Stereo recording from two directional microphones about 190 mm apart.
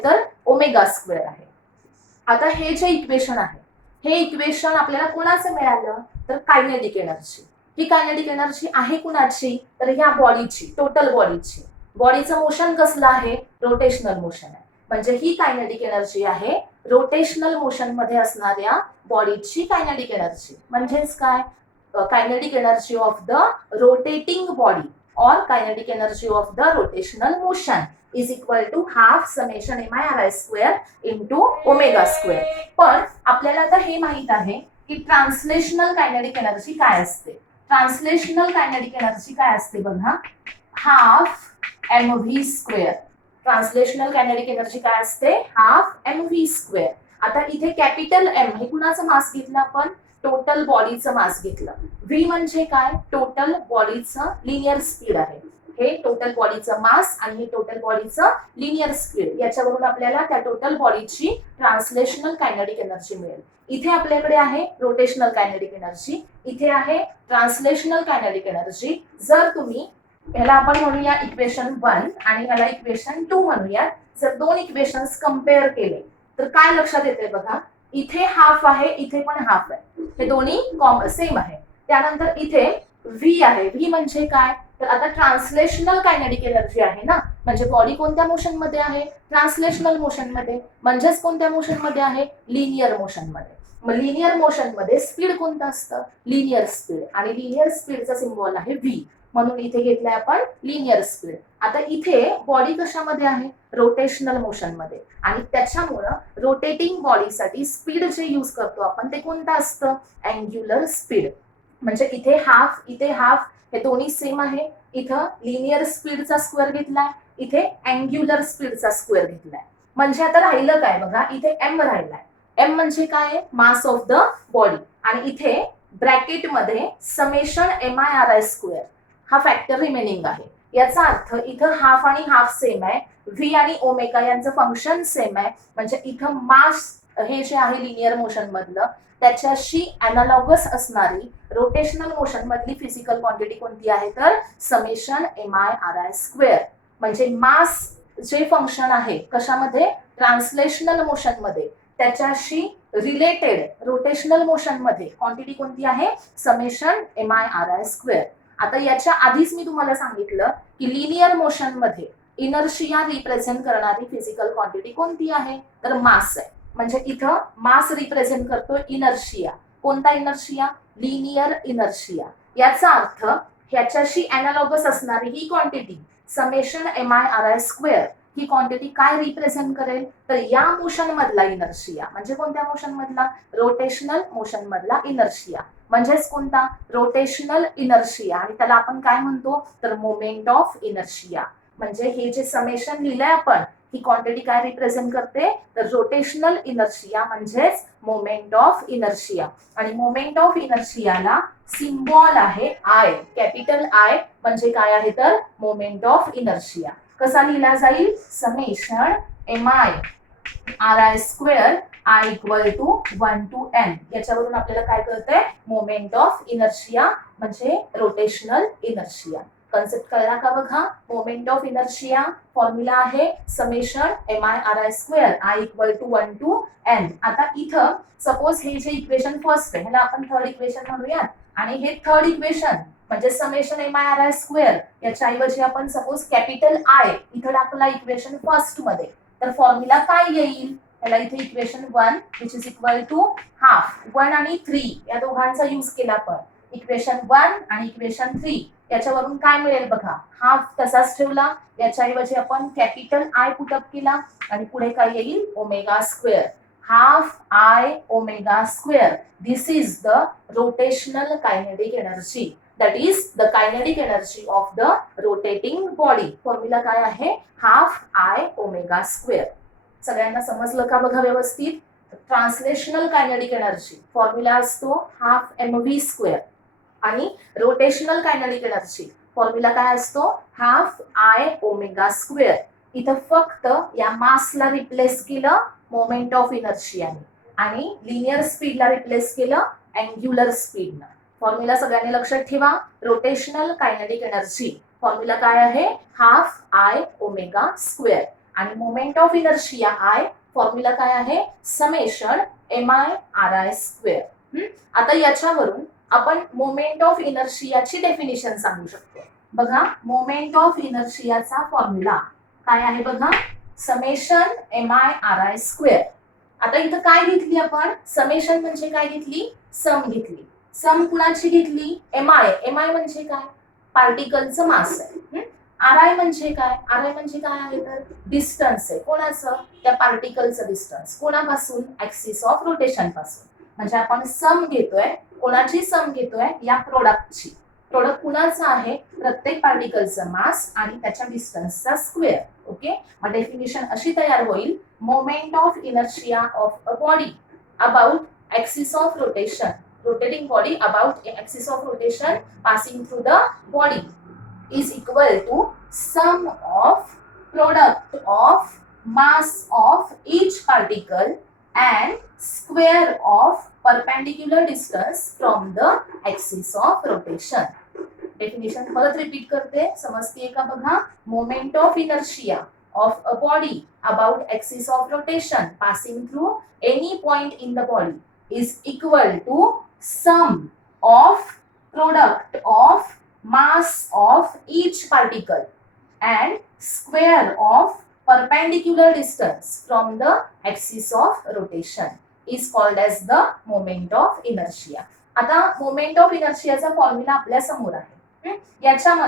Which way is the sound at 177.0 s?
15° left (ahead or behind).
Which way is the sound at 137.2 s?
20° left (ahead or behind).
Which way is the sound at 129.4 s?
20° left (ahead or behind).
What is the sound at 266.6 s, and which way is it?
A woman's voice, 20° left (ahead or behind).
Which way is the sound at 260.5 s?
20° left (ahead or behind).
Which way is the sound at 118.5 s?
10° left (ahead or behind).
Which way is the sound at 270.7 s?
20° left (ahead or behind).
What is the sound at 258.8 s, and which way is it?
A woman's voice, 5° left (ahead or behind).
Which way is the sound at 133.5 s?
10° left (ahead or behind).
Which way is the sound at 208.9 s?
20° left (ahead or behind).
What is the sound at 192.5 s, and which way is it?
A woman's voice, 5° left (ahead or behind).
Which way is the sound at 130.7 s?
10° left (ahead or behind).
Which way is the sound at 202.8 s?
25° left (ahead or behind).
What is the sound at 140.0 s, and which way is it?
A woman's voice, 20° left (ahead or behind).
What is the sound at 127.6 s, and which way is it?
A woman's voice, 5° left (ahead or behind).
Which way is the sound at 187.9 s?
15° left (ahead or behind).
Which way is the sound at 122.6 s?
25° left (ahead or behind).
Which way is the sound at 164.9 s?
20° left (ahead or behind).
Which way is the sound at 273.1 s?
25° left (ahead or behind).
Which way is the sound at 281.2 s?
15° left (ahead or behind).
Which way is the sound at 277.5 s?
15° left (ahead or behind).